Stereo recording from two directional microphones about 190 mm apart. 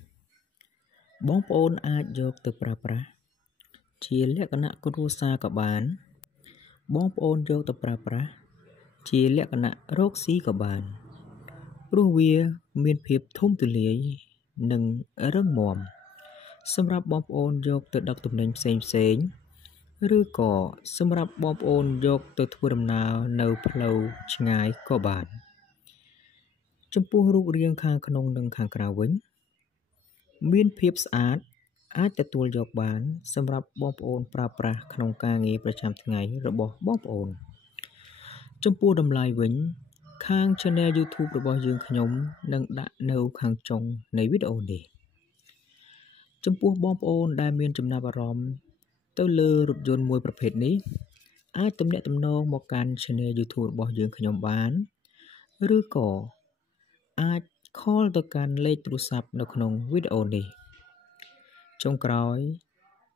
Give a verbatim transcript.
bóng ôn ai dọc từ pra pra chia lẽ cái nạ cú sa cả bàn bóng ôn dọc từ pra pra chia lẽ cái nạ rốt xí cả bàn rùa vía miền phiệp thôm từ lưới nâng rất mỏm xâmรับbóng ôn dọc từ đặc tụm nền xem xem rư cỏ xâmรับbóng ôn dọc từ thua đầm nào nâu plau ngái có bàn trong pu rục riêng khang khôn nâng khang cào vĩnh miền phiệp sát átจะตัว dọc បាន សម្រាប់បងប្អូនប្រើប្រាស់ក្នុងការងារប្រចាំថ្ងៃរបស់បងប្អូនចំពោះតម្លៃវិញខាង channel YouTube របស់យើងខ្ញុំនឹងដាក់នៅខាងចុងនៃវីដេអូនេះចំពោះបងប្អូនដែលមានចំណាប់អារម្មណ៍ទៅលើរថយន្តមួយប្រភេទនេះអាចទំនាក់ទំនងមកកាន់ channel YouTube របស់យើងខ្ញុំបានឬក៏អាច call ទៅកាន់លេខទូរស័ព្ទនៅក្នុងវីដេអូនេះចុងក្រោយ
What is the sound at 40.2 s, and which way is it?
Speech, 35° left (ahead or behind).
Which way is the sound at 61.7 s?
35° left (ahead or behind).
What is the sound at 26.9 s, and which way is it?
Speech, 40° left (ahead or behind).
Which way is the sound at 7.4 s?
35° left (ahead or behind).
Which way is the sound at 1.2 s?
35° left (ahead or behind).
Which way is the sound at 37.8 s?
30° left (ahead or behind).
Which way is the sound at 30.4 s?
40° left (ahead or behind).